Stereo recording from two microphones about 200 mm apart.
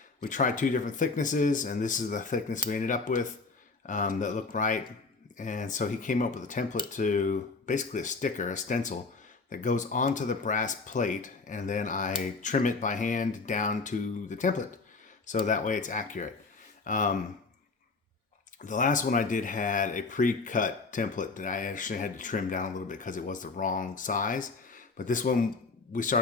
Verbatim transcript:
We tried two different thicknesses, and this is the thickness we ended up with um, that looked right. And so he came up with a template to basically a sticker, a stencil that goes onto the brass plate, and then I trim it by hand down to the template. So that way it's accurate. Um, the last one I did had a pre-cut template that I actually had to trim down a little bit because it was the wrong size. But this one, we started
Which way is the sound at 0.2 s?
40° left (ahead or behind).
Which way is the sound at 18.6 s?
40° left (ahead or behind).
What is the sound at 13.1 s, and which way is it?
Speech, 40° left (ahead or behind).